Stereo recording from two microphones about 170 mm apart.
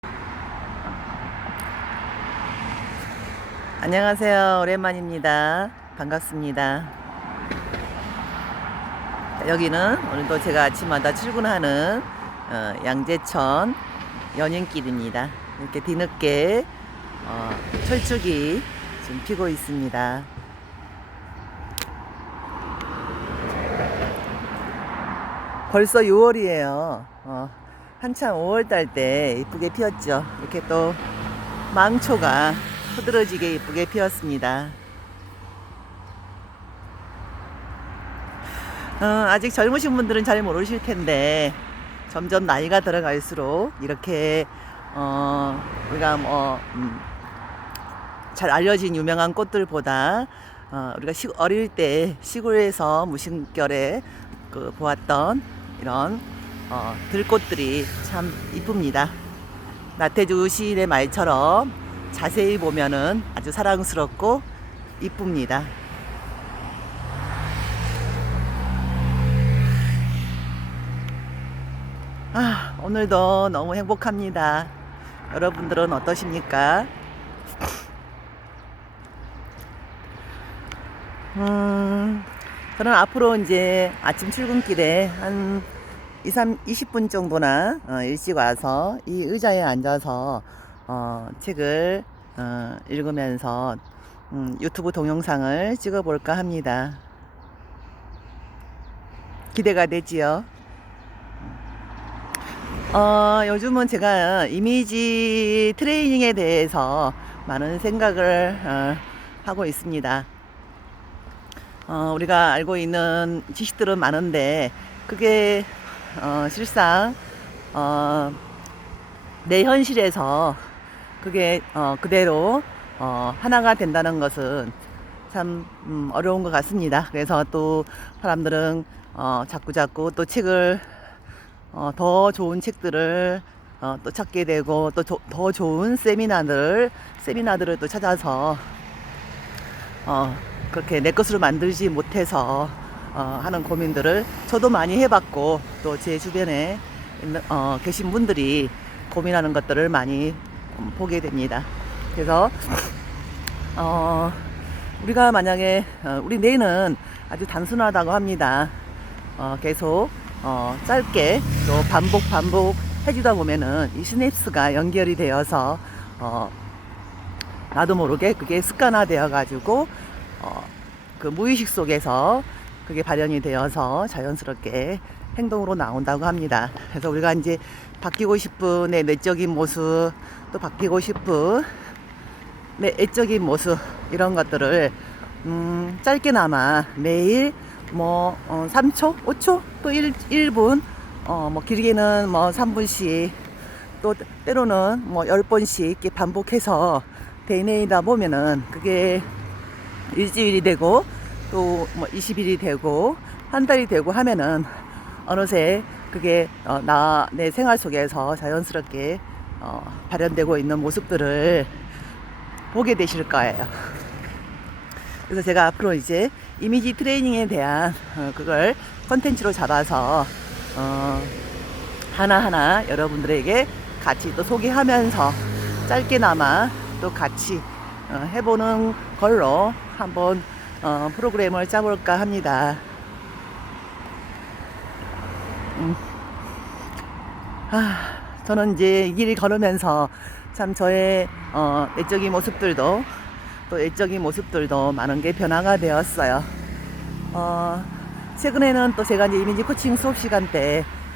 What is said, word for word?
안녕하세요. 오랜만입니다. 반갑습니다. 여기는 오늘도 제가 아침마다 출근하는 어, 양재천 연인길입니다. 이렇게 뒤늦게 어, 철쭉이 지금 피고 있습니다. 벌써 유월이에요. 어, 한참 오월달 때 이쁘게 피었죠. 이렇게 또 망초가 흐드러지게 이쁘게 피었습니다. 어, 아직 젊으신 분들은 잘 모르실 텐데 점점 나이가 들어갈수록 이렇게 어, 우리가 뭐 음, 잘 알려진 유명한 꽃들보다 어, 우리가 시, 어릴 때 시골에서 무심결에 그 보았던 이런 어, 들꽃들이 참 이쁩니다. 나태주 시인의 말처럼 자세히 보면은 아주 사랑스럽고 이쁩니다. 아, 오늘도 너무 행복합니다. 여러분들은 어떠십니까? 음, 저는 앞으로 이제 아침 출근길에 한 이십 분 정도나 어, 일찍 와서 이 의자에 앉아서 어, 책을 어, 읽으면서 음, 유튜브 동영상을 찍어볼까 합니다. 기대가 되지요. 어, 요즘은 제가 이미지 트레이닝에 대해서 많은 생각을 어, 하고 있습니다. 어, 우리가 알고 있는 지식들은 많은데 그게 어, 실상 어, 내 현실에서 그게 어, 그대로 어, 하나가 된다는 것은 참 음, 어려운 것 같습니다. 그래서 또 사람들은 어, 자꾸 자꾸 또 책을 어, 더 좋은 책들을 어, 또 찾게 되고 또 더 좋은 세미나들 세미나들을 또 찾아서 어, 그렇게 내 것으로 만들지 못해서 어, 하는 고민들을 저도 많이 해봤고 또 제 주변에 있는, 어, 계신 분들이 고민하는 것들을 많이 보게 됩니다. 그래서 어, 우리가 만약에 어, 우리 뇌는 아주 단순하다고 합니다. 어, 계속 어, 짧게 또 반복 반복 해주다 보면은 이 시냅스가 연결이 되어서 어, 나도 모르게 그게 습관화 되어 가지고 어, 그 무의식 속에서 그게 발현이 되어서 자연스럽게 행동으로 나온다고 합니다. 그래서 우리가 이제 바뀌고 싶은 내 내적인 모습, 또 바뀌고 싶은 내 애적인 모습, 이런 것들을 음, 짧게나마 매일 뭐 어, 삼 초, 오 초, 또 일, 일 분, 어, 뭐 길게는 뭐 삼 분씩, 또 때로는 뭐 열 번씩 이렇게 반복해서 되뇌이다 보면은 그게 일주일이 되고 또 뭐 이십 일이 되고 한 달이 되고 하면은 어느새 그게 어, 나 내 생활 속에서 자연스럽게 어, 발현되고 있는 모습들을 보게 되실 거예요. 그래서 제가 앞으로 이제 이미지 트레이닝에 대한 어, 그걸 컨텐츠로 잡아서 어, 하나하나 여러분들에게 같이 또 소개하면서 짧게나마 또 같이 어, 해보는 걸로 한번 어, 프로그램을 짜볼까 합니다. 음. 아, 저는 이제 이 길을 걸으면서 참 저의 어, 내적인 모습들도 또 외적인 모습들도 많은 게 변화가 되었어요. 어, 최근에는 또 제가 이제 이미지 코칭 수업 시간 때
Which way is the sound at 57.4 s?
Centre (ahead or behind).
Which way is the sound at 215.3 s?
5° left (ahead or behind).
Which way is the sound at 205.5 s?
10° left (ahead or behind).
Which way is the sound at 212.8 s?
5° left (ahead or behind).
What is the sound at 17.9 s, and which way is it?
Speech, centre (ahead or behind).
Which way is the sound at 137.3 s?
5° left (ahead or behind).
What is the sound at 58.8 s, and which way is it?
Speech, centre (ahead or behind).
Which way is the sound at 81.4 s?
5° left (ahead or behind).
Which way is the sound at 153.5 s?
5° left (ahead or behind).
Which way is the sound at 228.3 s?
5° left (ahead or behind).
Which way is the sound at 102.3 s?
5° left (ahead or behind).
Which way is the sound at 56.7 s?
20° right (ahead or behind).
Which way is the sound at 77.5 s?
Centre (ahead or behind).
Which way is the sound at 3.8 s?
5° left (ahead or behind).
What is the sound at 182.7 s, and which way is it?
Speech, 10° left (ahead or behind).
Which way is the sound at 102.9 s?
5° left (ahead or behind).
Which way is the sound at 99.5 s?
5° left (ahead or behind).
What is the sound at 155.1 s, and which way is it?
Speech, 10° left (ahead or behind).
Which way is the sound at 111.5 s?
5° left (ahead or behind).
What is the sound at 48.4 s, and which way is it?
Speech, 5° left (ahead or behind).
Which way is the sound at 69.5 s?
70° right (ahead or behind).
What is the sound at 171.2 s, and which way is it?
Speech, 10° left (ahead or behind).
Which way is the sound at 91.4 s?
10° left (ahead or behind).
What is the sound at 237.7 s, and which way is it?
Speech, 5° left (ahead or behind).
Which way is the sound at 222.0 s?
10° left (ahead or behind).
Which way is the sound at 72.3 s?
5° left (ahead or behind).